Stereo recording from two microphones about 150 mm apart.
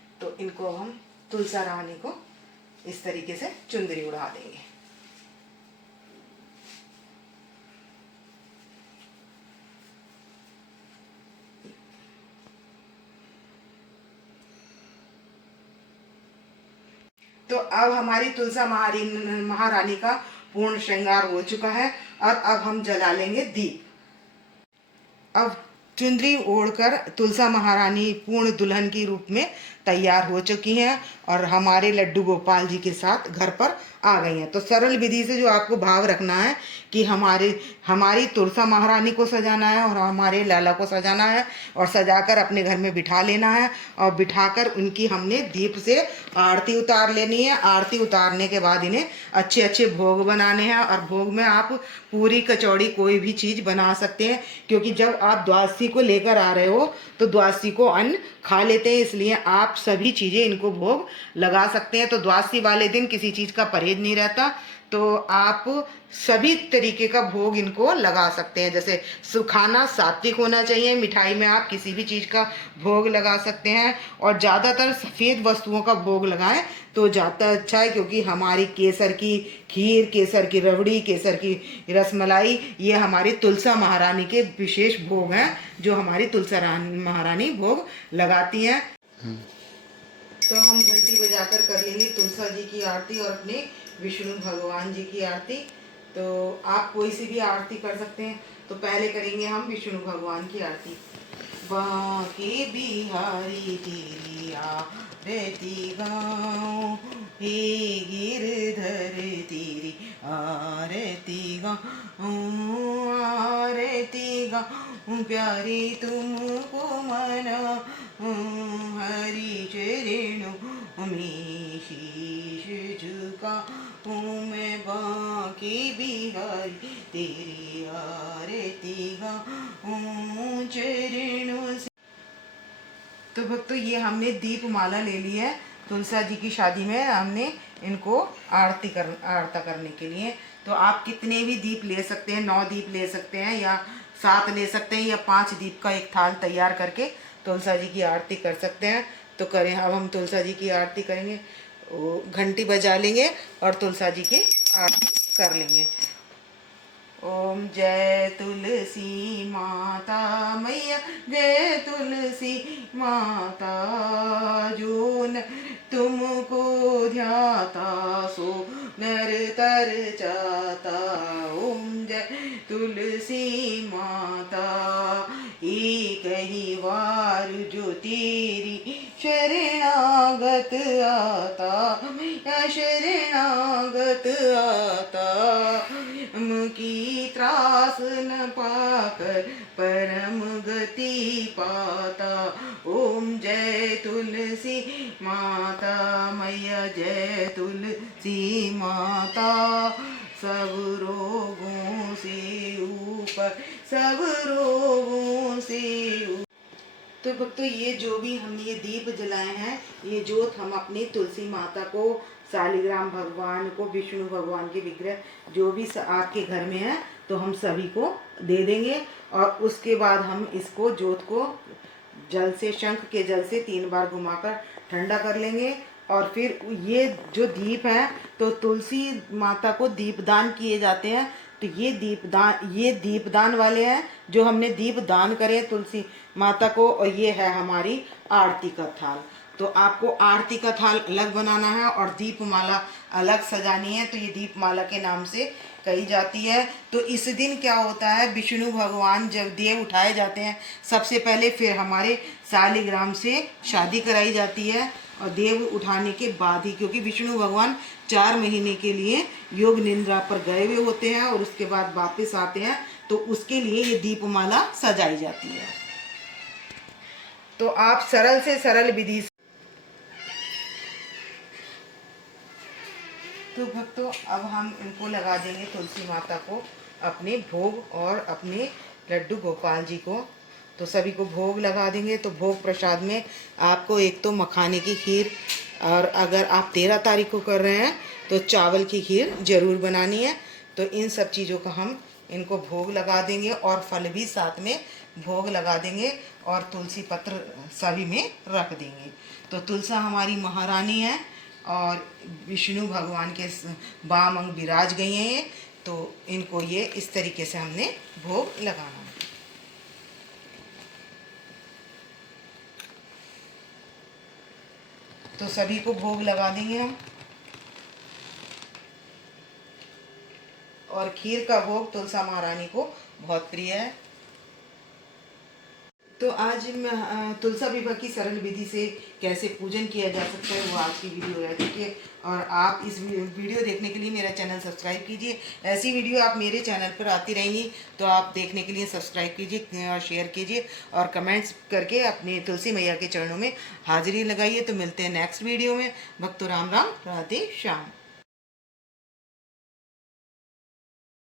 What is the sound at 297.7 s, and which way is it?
Speech, 65° right (ahead or behind).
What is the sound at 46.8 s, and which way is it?
Speech, 90° right.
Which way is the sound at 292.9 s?
90° right.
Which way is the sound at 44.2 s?
90° right.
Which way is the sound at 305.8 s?
90° right.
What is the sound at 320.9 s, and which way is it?
Speech, 65° right (ahead or behind).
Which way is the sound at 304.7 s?
75° right (ahead or behind).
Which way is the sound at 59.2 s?
35° right (ahead or behind).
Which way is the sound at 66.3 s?
50° right (ahead or behind).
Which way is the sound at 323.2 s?
90° right.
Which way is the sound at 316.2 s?
70° right (ahead or behind).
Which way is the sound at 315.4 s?
90° right.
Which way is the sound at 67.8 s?
40° right (ahead or behind).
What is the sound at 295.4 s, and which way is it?
Speech, 75° right (ahead or behind).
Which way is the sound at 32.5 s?
70° right (ahead or behind).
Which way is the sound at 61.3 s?
40° right (ahead or behind).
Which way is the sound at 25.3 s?
90° right.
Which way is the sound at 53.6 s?
90° right.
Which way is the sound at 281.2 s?
90° right.